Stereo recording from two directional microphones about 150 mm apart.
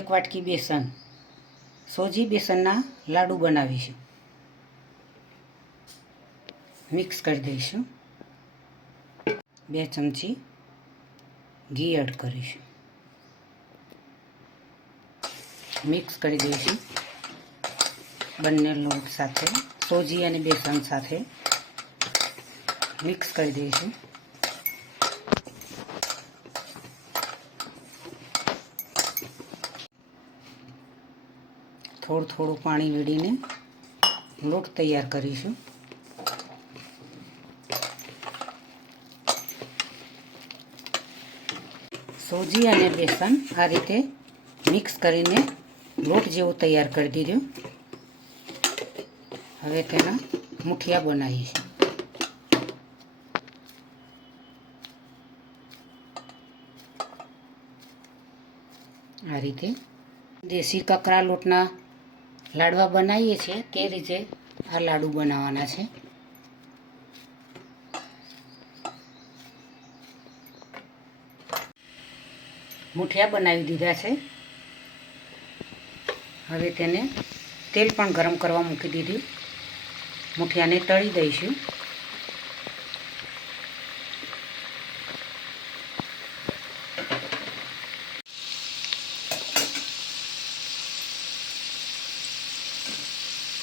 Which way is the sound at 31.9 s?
85° right.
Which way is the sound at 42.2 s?
65° right (ahead or behind).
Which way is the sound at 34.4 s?
90° right.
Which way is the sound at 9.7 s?
70° right (ahead or behind).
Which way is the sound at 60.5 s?
80° right.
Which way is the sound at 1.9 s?
65° right (ahead or behind).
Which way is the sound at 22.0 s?
Centre (ahead or behind).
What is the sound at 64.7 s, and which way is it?
Speech, 90° right.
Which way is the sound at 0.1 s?
60° right (ahead or behind).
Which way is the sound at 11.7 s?
65° right (ahead or behind).